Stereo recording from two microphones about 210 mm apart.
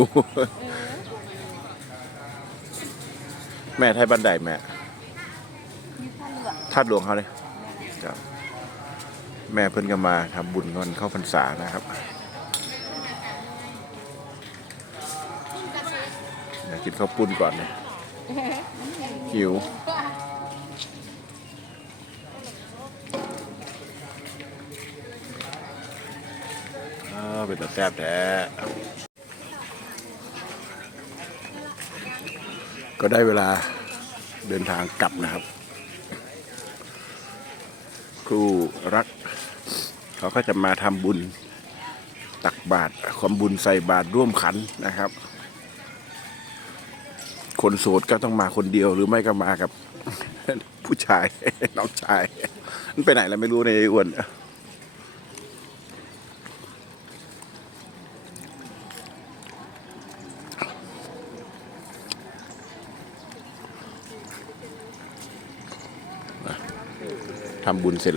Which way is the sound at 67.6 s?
25° left (ahead or behind).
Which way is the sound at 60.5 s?
20° left (ahead or behind).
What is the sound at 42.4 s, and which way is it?
Speech, 20° left (ahead or behind).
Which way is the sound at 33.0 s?
20° left (ahead or behind).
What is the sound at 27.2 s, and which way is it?
Speech, 5° left (ahead or behind).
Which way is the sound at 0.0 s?
25° left (ahead or behind).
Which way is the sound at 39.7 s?
20° left (ahead or behind).